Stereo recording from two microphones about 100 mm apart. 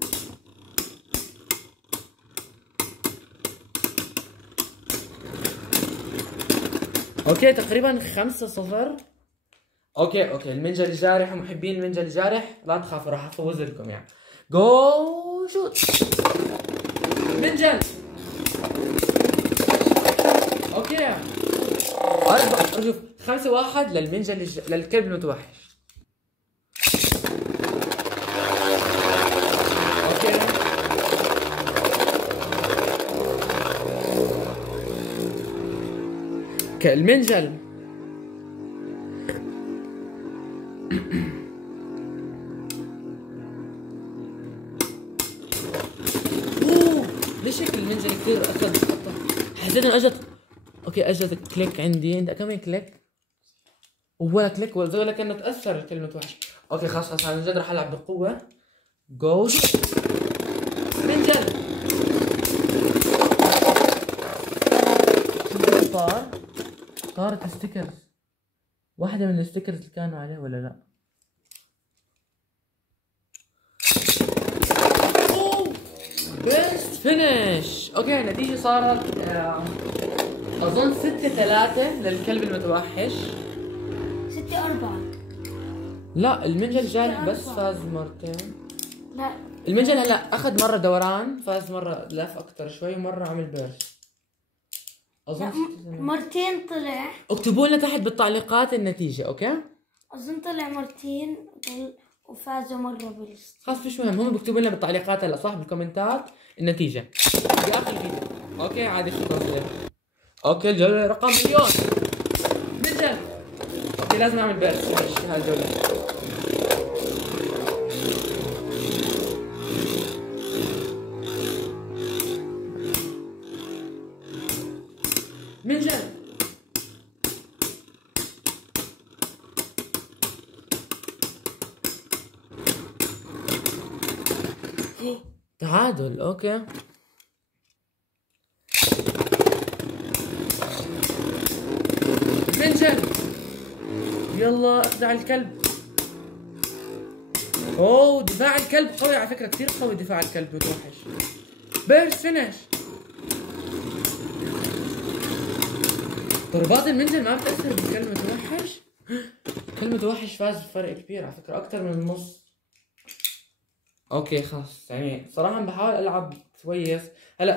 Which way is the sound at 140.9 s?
10° right (ahead or behind).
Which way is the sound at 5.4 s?
10° right (ahead or behind).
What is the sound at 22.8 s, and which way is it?
Speech, 90° right.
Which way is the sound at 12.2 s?
60° right (ahead or behind).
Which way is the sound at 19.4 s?
5° right (ahead or behind).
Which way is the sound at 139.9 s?
Centre (ahead or behind).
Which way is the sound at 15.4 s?
45° right (ahead or behind).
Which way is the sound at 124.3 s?
Centre (ahead or behind).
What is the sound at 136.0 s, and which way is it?
Speech, 70° left (ahead or behind).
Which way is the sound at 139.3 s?
40° right (ahead or behind).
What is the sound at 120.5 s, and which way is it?
Music, 15° right (ahead or behind).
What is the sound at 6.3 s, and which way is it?
Typewriter, 15° right (ahead or behind).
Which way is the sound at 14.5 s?
50° right (ahead or behind).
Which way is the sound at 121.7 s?
10° right (ahead or behind).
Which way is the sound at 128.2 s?
10° right (ahead or behind).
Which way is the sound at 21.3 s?
10° right (ahead or behind).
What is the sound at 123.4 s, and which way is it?
Vehicle, 5° right (ahead or behind).